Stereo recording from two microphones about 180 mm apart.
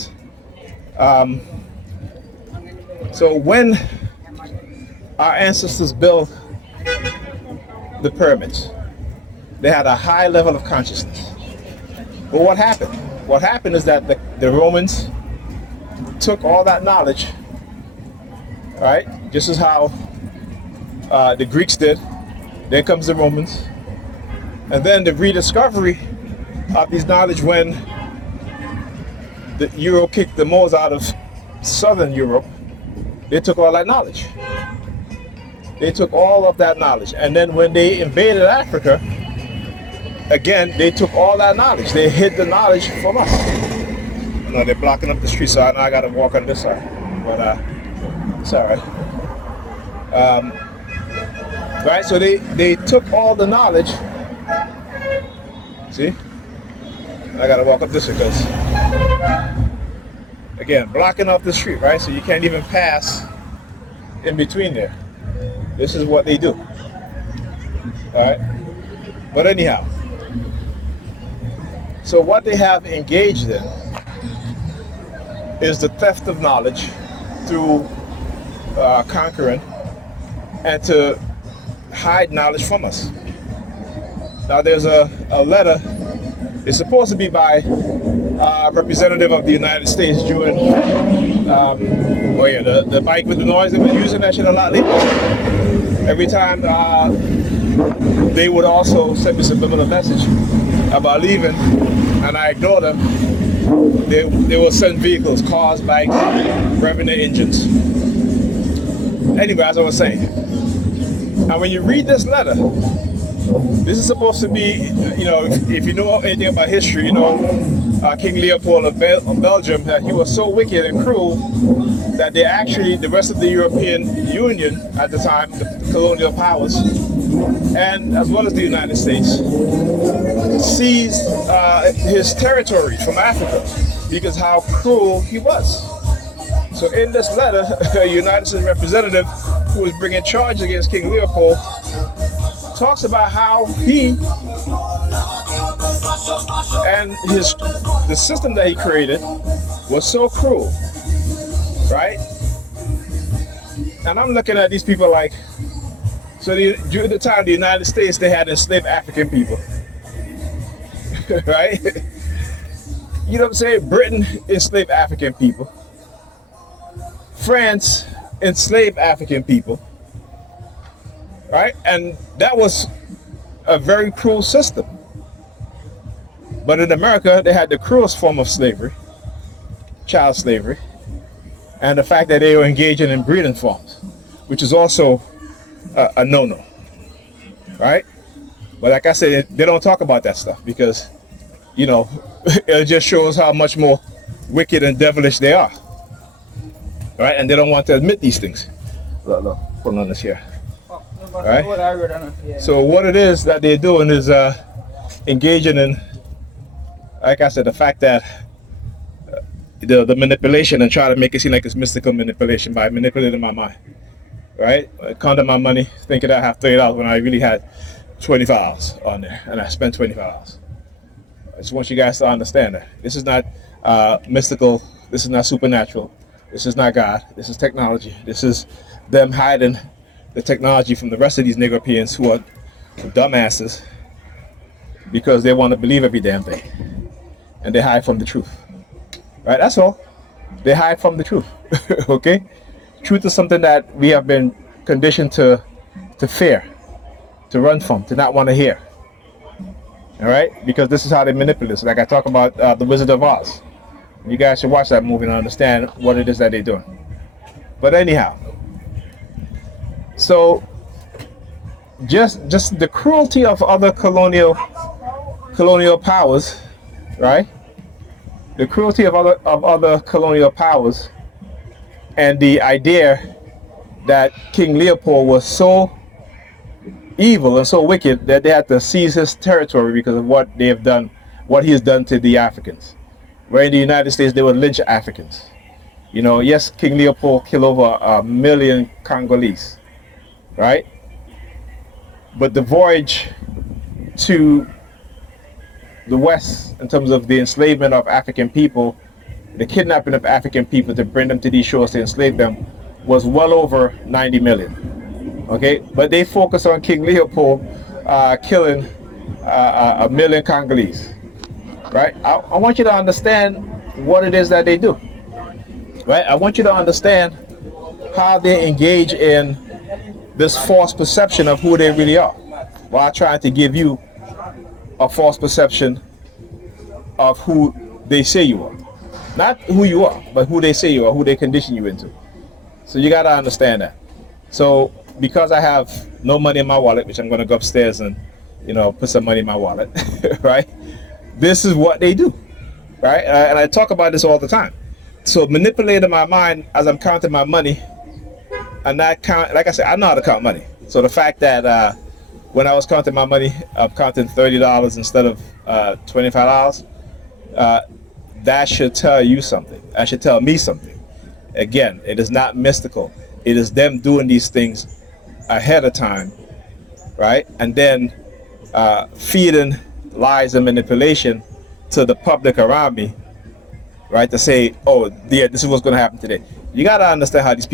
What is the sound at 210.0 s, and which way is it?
Speech, 45° left (ahead or behind).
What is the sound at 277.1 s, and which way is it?
A man's voice, 75° left (ahead or behind).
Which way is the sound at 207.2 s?
85° left.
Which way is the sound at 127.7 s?
80° left.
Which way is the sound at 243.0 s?
70° left (ahead or behind).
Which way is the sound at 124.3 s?
90° left.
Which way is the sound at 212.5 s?
75° left (ahead or behind).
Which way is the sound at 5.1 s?
75° left (ahead or behind).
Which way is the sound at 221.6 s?
80° left.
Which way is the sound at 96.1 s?
75° left (ahead or behind).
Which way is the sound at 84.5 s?
70° left (ahead or behind).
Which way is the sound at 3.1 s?
70° left (ahead or behind).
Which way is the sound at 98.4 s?
75° left (ahead or behind).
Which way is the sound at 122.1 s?
75° left (ahead or behind).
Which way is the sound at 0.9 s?
75° left (ahead or behind).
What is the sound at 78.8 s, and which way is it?
Speech, 75° left (ahead or behind).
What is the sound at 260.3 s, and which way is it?
Speech, 35° left (ahead or behind).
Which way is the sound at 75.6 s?
80° left.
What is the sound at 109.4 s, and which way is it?
Speech, 75° left (ahead or behind).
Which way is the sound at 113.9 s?
75° left (ahead or behind).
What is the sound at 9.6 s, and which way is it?
Speech, 80° left.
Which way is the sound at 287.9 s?
75° left (ahead or behind).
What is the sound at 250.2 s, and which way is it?
A man's voice, 80° left.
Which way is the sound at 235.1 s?
80° left.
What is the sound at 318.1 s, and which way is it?
A man's voice, 70° left (ahead or behind).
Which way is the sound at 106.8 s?
75° left (ahead or behind).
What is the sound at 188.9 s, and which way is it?
A man's voice, 70° left (ahead or behind).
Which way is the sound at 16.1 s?
75° left (ahead or behind).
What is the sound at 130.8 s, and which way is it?
Speech, 80° left.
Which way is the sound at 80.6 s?
75° left (ahead or behind).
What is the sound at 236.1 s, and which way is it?
A man's voice, 90° left.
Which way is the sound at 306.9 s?
85° left.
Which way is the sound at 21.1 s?
75° left (ahead or behind).